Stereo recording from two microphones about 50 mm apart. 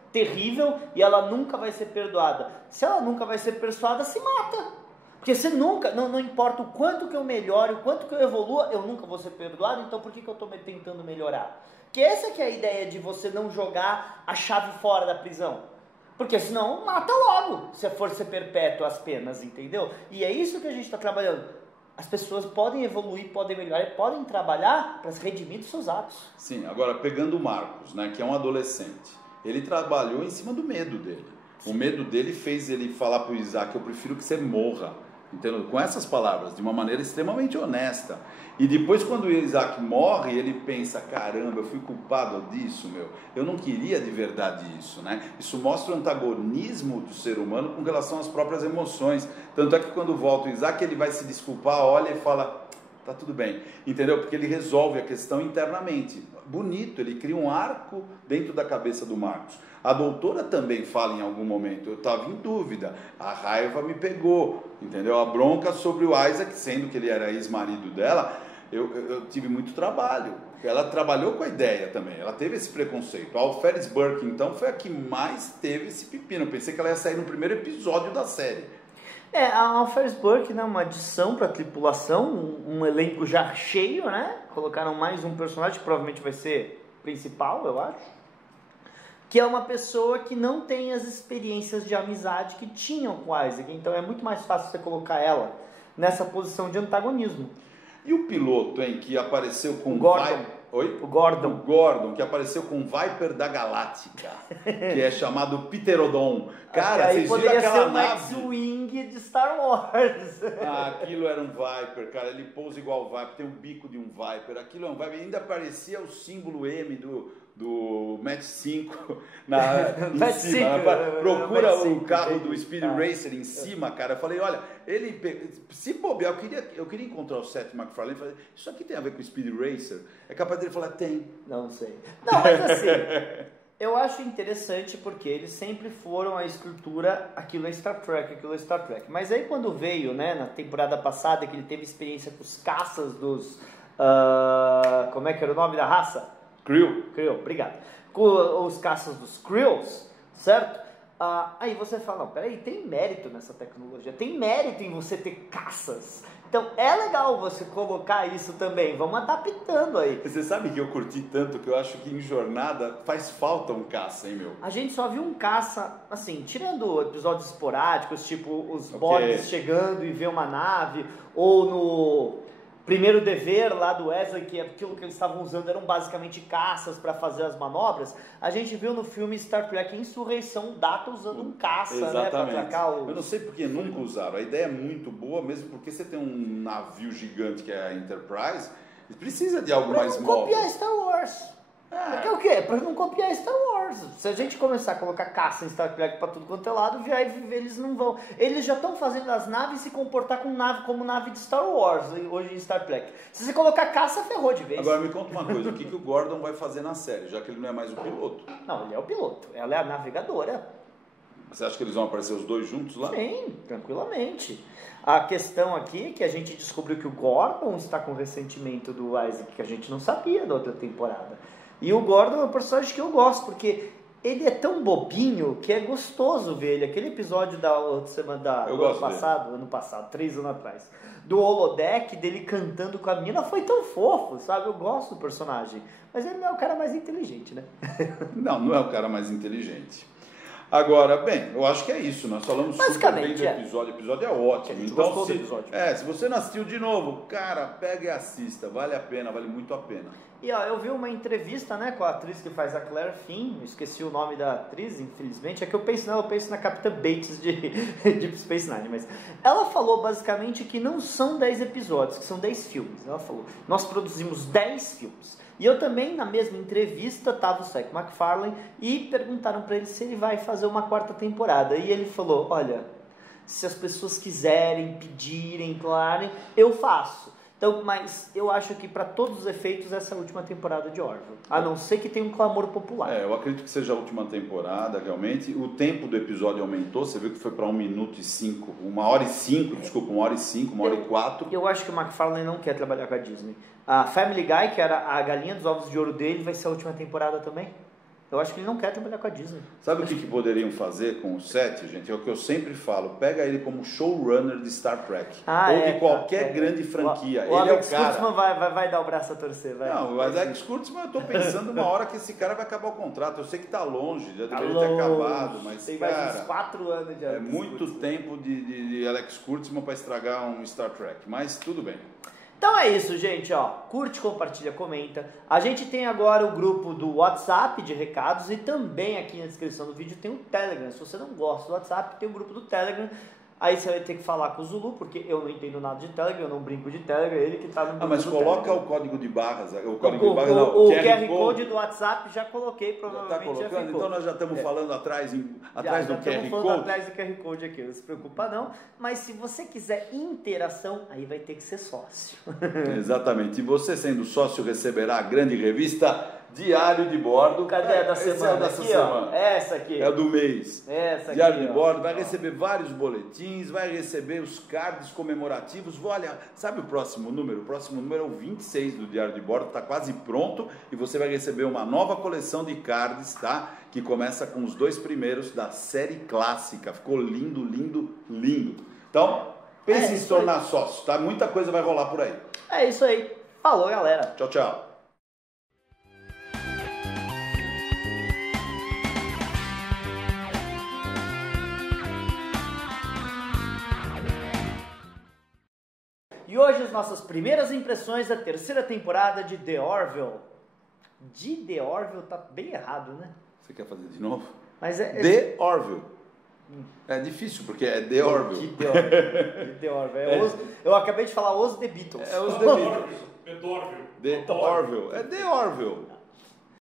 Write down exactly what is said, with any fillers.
terrível e ela nunca vai ser perdoada. Se ela nunca vai ser perdoada, se mata. Porque você nunca, não, não importa o quanto que eu melhore, o quanto que eu evolua, eu nunca vou ser perdoado, então por que, que eu estou tentando melhorar? Porque essa que é a ideia de você não jogar a chave fora da prisão. Porque senão mata logo, se for ser perpétuo as penas, entendeu? E é isso que a gente está trabalhando. As pessoas podem evoluir, podem melhorar e podem trabalhar para se redimir dos seus atos. Sim, agora pegando o Marcos, né, que é um adolescente, ele trabalhou em cima do medo dele. Sim. O medo dele fez ele falar para o Isaac, eu prefiro que você morra. Entendeu? Com essas palavras, de uma maneira extremamente honesta. E depois quando o Isaac morre, ele pensa, caramba, eu fui culpado disso, meu. Eu não queria de verdade isso, né? Isso mostra o antagonismo do ser humano com relação às próprias emoções. Tanto é que quando volta o Isaac, ele vai se desculpar, olha e fala, tá tudo bem. Entendeu? Porque ele resolve a questão internamente. Bonito, ele cria um arco dentro da cabeça do Marcos. A doutora também fala em algum momento, eu estava em dúvida, a raiva me pegou, entendeu? A bronca sobre o Isaac, sendo que ele era ex-marido dela, eu, eu, eu tive muito trabalho. Ela trabalhou com a ideia também, ela teve esse preconceito. A Alferes Burke, então, foi a que mais teve esse pepino. Eu pensei que ela ia sair no primeiro episódio da série. É, a Alferes Burke, né, uma adição para a tripulação, um, um elenco já cheio, né? Colocaram mais um personagem que provavelmente vai ser principal, eu acho. Que é uma pessoa que não tem as experiências de amizade que tinham com o Isaac. Então é muito mais fácil você colocar ela nessa posição de antagonismo. E o piloto, hein, que apareceu com o Gordon. Vi... Oi? O Gordon. O Gordon, que apareceu com o Viper da Galáctica, que é chamado Pterodon. Cara, aí vocês viram aquela ser um nave? X-Wing de Star Wars. Ah, aquilo era um Viper, cara. Ele pousa igual o Viper, tem o bico de um Viper. Aquilo é um Viper. Ainda parecia o símbolo M do... do Match cinco na, em cima, procura o carro do Speed Racer em cima, cara. Eu falei, olha, ele, se bobear, eu queria, eu queria encontrar o Seth MacFarlane e falei, isso aqui tem a ver com o Speed Racer? É capaz dele falar, tem. Não sei. Não, mas assim, eu acho interessante porque eles sempre foram a estrutura, aquilo é Star Trek, aquilo é Star Trek. Mas aí quando veio, né, na temporada passada, que ele teve experiência com os caças dos... Uh, como é que era o nome da raça? Krill. Krill, obrigado. Com os caças dos Krills, certo? Ah, aí você fala, não, peraí, tem mérito nessa tecnologia, tem mérito em você ter caças. Então é legal você colocar isso também, vamos adaptando aí. Você sabe que eu curti tanto que eu acho que em Jornada faz falta um caça, hein, meu? A gente só viu um caça, assim, tirando episódios esporádicos, tipo os okay. Borgs chegando e ver uma nave, ou no... Primeiro Dever lá do Wesley, que aquilo que eles estavam usando eram basicamente caças para fazer as manobras. A gente viu no filme Star Trek Insurreição Data usando um caça, exatamente, né, para atracar os... Eu não sei porque nunca usaram. A ideia é muito boa, mesmo porque você tem um navio gigante que é a Enterprise, precisa de algo pra mais móvel. Copiar Star Wars. É. Porque o quê? Para não copiar Star Wars. Se a gente começar a colocar caça em Star Trek para tudo quanto é lado, eles não vão. Eles já estão fazendo as naves se comportar com nave, como nave de Star Wars hoje em Star Trek. Se você colocar caça, ferrou de vez. Agora me conta uma coisa, o que, que o Gordon vai fazer na série, já que ele não é mais o piloto? Não, ele é o piloto. Ela é a navegadora. Você acha que eles vão aparecer os dois juntos lá? Sim, tranquilamente. A questão aqui é que a gente descobriu que o Gordon está com o ressentimento do Isaac, que a gente não sabia da outra temporada. E o Gordon é um personagem que eu gosto, porque ele é tão bobinho que é gostoso ver ele. Aquele episódio da semana da, do ano passado, dele. ano passado, três anos atrás, do holodeck dele cantando com a mina, foi tão fofo, sabe? Eu gosto do personagem. Mas ele não é o cara mais inteligente, né? Não, não é o cara mais inteligente. Agora, bem, eu acho que é isso. Nós falamos super bem do episódio. O episódio é ótimo. Então, se, é, se você não assistiu de novo, cara, pega e assista. Vale a pena, vale muito a pena. E ó, eu vi uma entrevista, né, com a atriz que faz a Claire Finn. Eu esqueci o nome da atriz, infelizmente. É que eu penso nela, eu penso na Capitã Bates de Deep Space Nine. Mas ela falou basicamente que não são dez episódios, que são dez filmes. Ela falou, nós produzimos dez filmes. E eu também, na mesma entrevista, estava o Seth MacFarlane e perguntaram para ele se ele vai fazer uma quarta temporada. E ele falou, olha, se as pessoas quiserem, pedirem, claro, eu faço. Então, mas eu acho que para todos os efeitos essa é a última temporada de Orville. A não ser que tenha um clamor popular. É, eu acredito que seja a última temporada, realmente. O tempo do episódio aumentou, você viu que foi para um minuto e cinco, uma hora e cinco, desculpa, uma hora e cinco, uma hora eu, e quatro. Eu acho que o MacFarlane não quer trabalhar com a Disney. A Family Guy, que era a galinha dos ovos de ouro dele, vai ser a última temporada também. Eu acho que ele não quer trabalhar com a Disney. Sabe o que, que poderiam fazer com o Seth, gente? É o que eu sempre falo. Pega ele como showrunner de Star Trek. Ah, ou é, de qualquer é, grande franquia. O, o ele Alex é o cara... Kurtzman vai, vai, vai dar o braço a torcer. Vai. Não, o Alex Kurtzman, eu estou pensando uma hora que esse cara vai acabar o contrato. Eu sei que está longe, já deveria tá ter acabado. Mas, tem cara, mais uns quatro anos de Alex É muito Kurtzman. tempo de, de, de Alex Kurtzman para estragar um Star Trek. Mas tudo bem. Então é isso, gente, ó, curte, compartilha, comenta. A gente tem agora o grupo do WhatsApp de recados e também aqui na descrição do vídeo tem o Telegram. Se você não gosta do WhatsApp, tem o grupo do Telegram. Aí você vai ter que falar com o Zulu, porque eu não entendo nada de Telegram, eu não brinco de Telegram, ele que tá no grupo. Ah, mas coloca Telegram. O código de barras, o código o, de barras, não, o, o Q R Code do WhatsApp já coloquei, provavelmente já, tá colocando, já ficou. Então nós já estamos é. falando atrás, em, atrás já, do já Q R Code. falando atrás do Q R Code aqui, não se preocupa não. Mas se você quiser interação, aí vai ter que ser sócio. Exatamente, e você sendo sócio receberá a grande revista Diário de Bordo. Cadê a da semana? É dessa aqui, semana. Ó. Essa aqui. É a do mês. Essa Diário aqui, de Bordo. Vai ó. receber vários boletins, vai receber os cards comemorativos. Olha, sabe o próximo número? O próximo número é o vinte e seis do Diário de Bordo. Está quase pronto e você vai receber uma nova coleção de cards, tá? Que começa com os dois primeiros da série clássica. Ficou lindo, lindo, lindo. Então, pense é em se tornar aí. sócio, tá? Muita coisa vai rolar por aí. É isso aí. Falou, galera. Tchau, tchau. E hoje as nossas primeiras impressões da terceira temporada de The Orville. De The Orville tá bem errado, né? Você quer fazer de novo? Mas é... The Orville. Hum. É difícil, porque é The Orville. De The Orville. De The Orville. É os, eu acabei de falar os The Beatles. É os The Beatles. The Orville. The Orville. É The Orville.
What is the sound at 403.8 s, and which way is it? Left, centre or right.
A man's voice, right.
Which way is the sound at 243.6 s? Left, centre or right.
Right.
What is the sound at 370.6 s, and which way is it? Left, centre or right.
A man's voice, right.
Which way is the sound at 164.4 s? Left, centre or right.
Left.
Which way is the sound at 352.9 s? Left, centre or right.
Right.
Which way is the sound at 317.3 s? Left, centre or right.
Right.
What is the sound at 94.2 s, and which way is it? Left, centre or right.
Speech, left.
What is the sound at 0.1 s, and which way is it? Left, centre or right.
A man's voice, left.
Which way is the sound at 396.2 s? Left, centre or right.
Left.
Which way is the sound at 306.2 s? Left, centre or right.
Right.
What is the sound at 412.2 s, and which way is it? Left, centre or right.
A man's voice, right.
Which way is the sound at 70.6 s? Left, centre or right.
Right.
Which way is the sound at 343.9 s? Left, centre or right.
Right.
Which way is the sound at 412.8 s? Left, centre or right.
Right.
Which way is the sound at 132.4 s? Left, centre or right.
Right.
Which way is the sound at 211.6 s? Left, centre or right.
Right.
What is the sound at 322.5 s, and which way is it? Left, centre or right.
A man's voice, left.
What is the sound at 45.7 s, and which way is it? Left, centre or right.
A man's voice, right.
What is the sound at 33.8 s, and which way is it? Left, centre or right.
A man's voice, right.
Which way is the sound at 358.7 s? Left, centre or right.
Left.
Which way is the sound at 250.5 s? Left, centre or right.
Left.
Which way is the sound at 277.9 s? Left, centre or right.
Left.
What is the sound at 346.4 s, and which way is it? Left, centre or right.
Speech, left.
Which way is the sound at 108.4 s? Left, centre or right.
Left.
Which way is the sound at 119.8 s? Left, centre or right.
Left.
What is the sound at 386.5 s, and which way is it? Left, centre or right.
Music, centre.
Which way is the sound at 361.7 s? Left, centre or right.
Right.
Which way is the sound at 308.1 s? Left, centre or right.
Left.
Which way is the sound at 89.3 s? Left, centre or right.
Left.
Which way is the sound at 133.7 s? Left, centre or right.
Left.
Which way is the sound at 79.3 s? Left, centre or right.
Left.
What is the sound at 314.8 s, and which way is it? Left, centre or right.
A man's voice, right.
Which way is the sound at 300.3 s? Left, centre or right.
Right.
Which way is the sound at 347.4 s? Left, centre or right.
Left.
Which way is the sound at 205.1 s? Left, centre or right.
Right.